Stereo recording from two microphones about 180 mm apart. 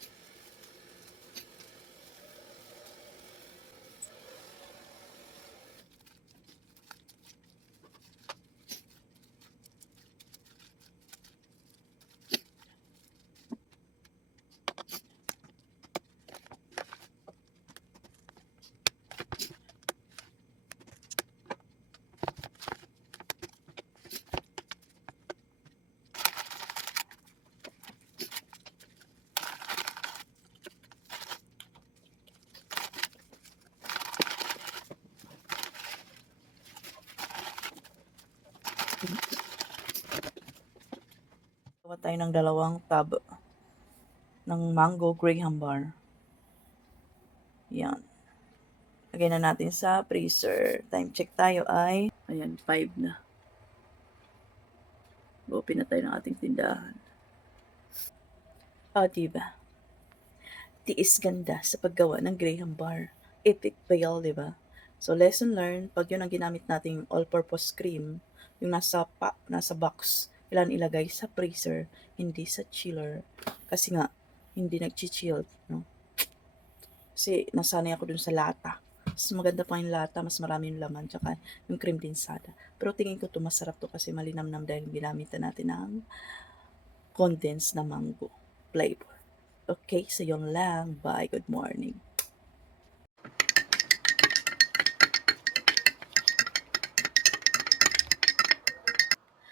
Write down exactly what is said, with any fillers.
Gawa tayo ng dalawang tub ng mango graham bar. Yan. Lagay na natin sa freezer. Time check tayo ay, ayan, five na. Open na tayo ng ating tindahan. O, diba? Tiis ganda sa paggawa ng graham bar. Epic fail, diba? So, lesson learned, pag yun ang ginamit nating all-purpose cream, yung nasa, pa, nasa box, kailangan ilagay sa freezer, hindi sa chiller. Kasi nga, hindi nag-chill, no? Kasi nasanay ako dun sa lata. Mas maganda pa yung lata, mas marami yung laman, tsaka yung cream densada. Pero tingin ko to masarap to kasi malinamnam dahil ginamitan natin ng condensed na mango flavor. Okay, so yun lang. Bye, good morning.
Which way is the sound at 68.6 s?
10° left (ahead or behind).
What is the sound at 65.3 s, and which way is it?
Speech, 10° left (ahead or behind).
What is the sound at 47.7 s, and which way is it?
Speech, centre (ahead or behind).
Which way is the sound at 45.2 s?
5° left (ahead or behind).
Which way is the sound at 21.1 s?
25° right (ahead or behind).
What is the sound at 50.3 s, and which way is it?
Speech, 10° right (ahead or behind).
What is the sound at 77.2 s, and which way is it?
Speech, 10° left (ahead or behind).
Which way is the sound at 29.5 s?
5° left (ahead or behind).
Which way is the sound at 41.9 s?
Centre (ahead or behind).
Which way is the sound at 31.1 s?
10° left (ahead or behind).